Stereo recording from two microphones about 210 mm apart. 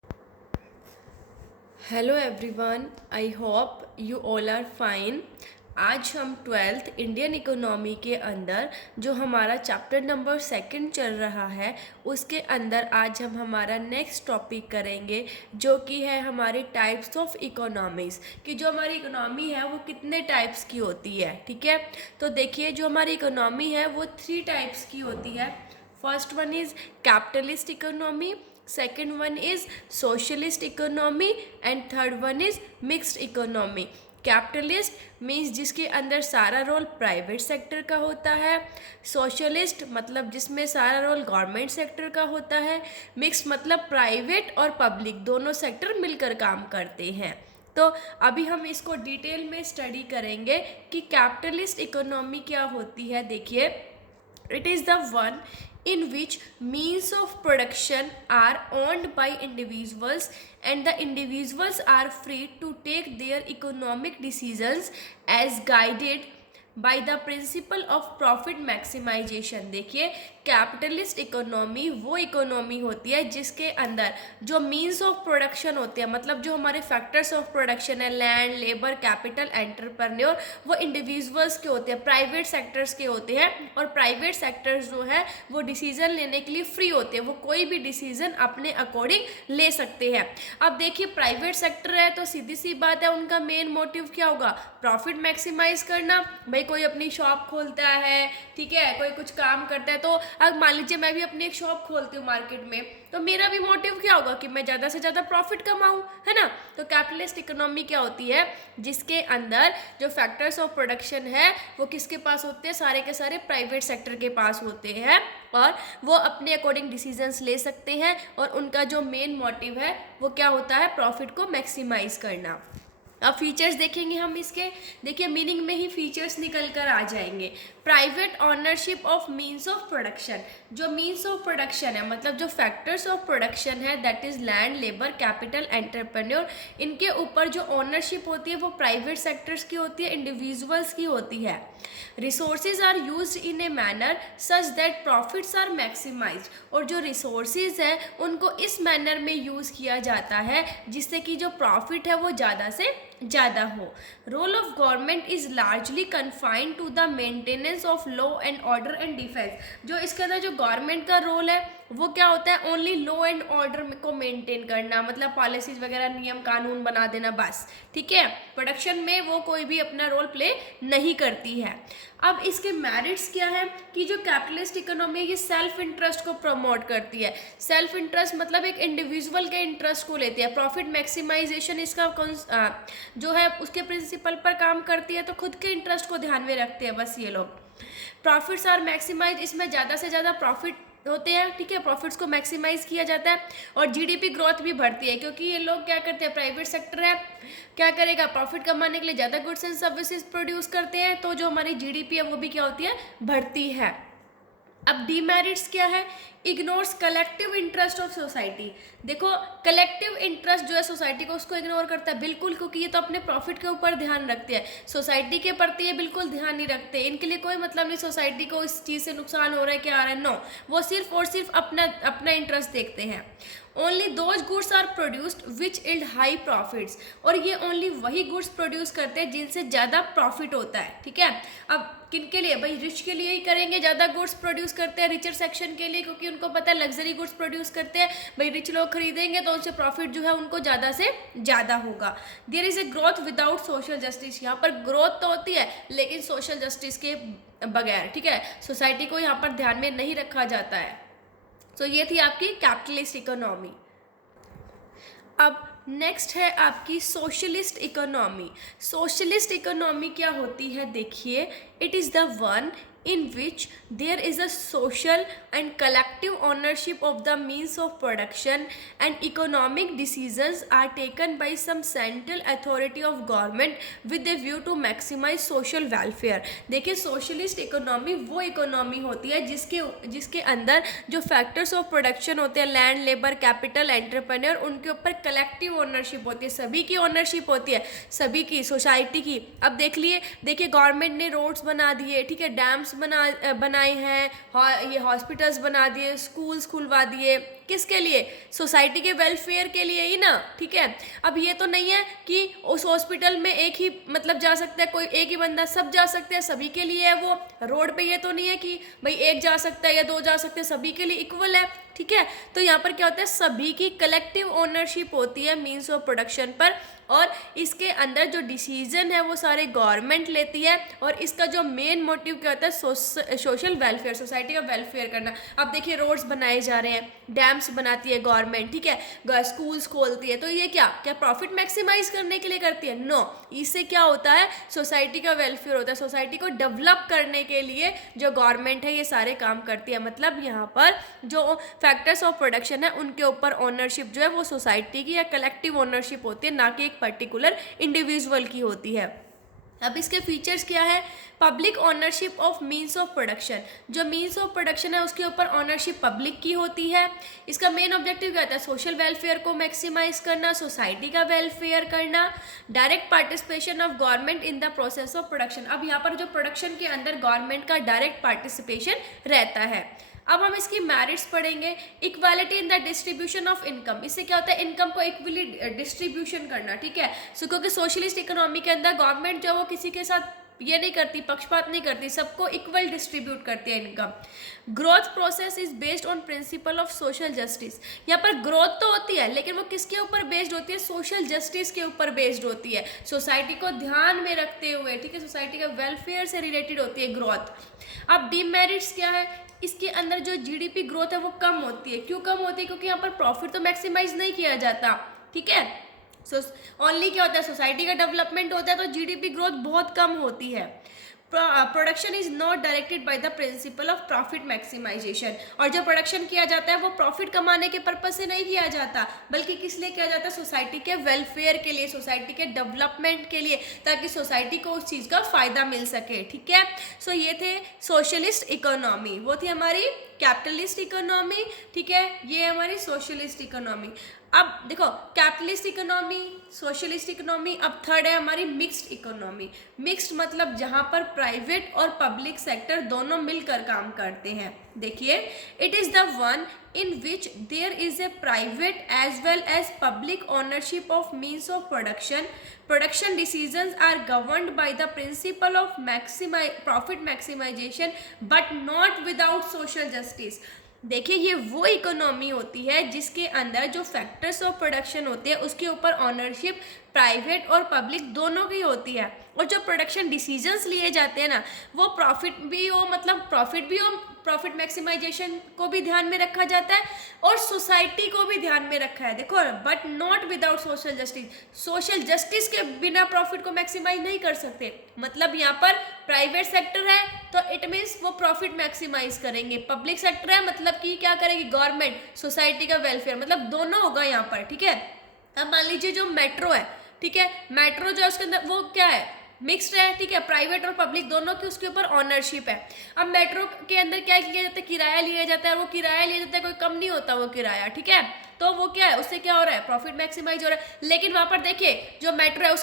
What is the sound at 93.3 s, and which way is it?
A woman's voice, 55° right (ahead or behind).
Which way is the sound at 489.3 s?
55° right (ahead or behind).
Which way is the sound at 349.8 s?
60° right (ahead or behind).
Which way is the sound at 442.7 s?
55° right (ahead or behind).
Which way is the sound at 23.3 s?
55° right (ahead or behind).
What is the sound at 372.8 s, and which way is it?
A woman's voice, 55° right (ahead or behind).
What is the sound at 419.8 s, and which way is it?
A woman's voice, 55° right (ahead or behind).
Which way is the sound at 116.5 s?
55° right (ahead or behind).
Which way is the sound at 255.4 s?
55° right (ahead or behind).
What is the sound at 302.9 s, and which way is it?
A woman's voice, 55° right (ahead or behind).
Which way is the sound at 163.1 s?
55° right (ahead or behind).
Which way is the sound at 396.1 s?
55° right (ahead or behind).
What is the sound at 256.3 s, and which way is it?
A woman's voice, 55° right (ahead or behind).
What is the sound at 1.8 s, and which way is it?
A woman's voice, 50° right (ahead or behind).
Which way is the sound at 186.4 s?
55° right (ahead or behind).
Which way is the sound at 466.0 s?
50° right (ahead or behind).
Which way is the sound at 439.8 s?
55° right (ahead or behind).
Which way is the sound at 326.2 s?
55° right (ahead or behind).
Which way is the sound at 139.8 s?
55° right (ahead or behind).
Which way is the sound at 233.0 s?
55° right (ahead or behind).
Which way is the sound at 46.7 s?
55° right (ahead or behind).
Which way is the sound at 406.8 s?
55° right (ahead or behind).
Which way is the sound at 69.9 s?
55° right (ahead or behind).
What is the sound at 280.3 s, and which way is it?
A woman's voice, 55° right (ahead or behind).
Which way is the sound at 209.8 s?
55° right (ahead or behind).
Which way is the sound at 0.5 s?
Centre (ahead or behind).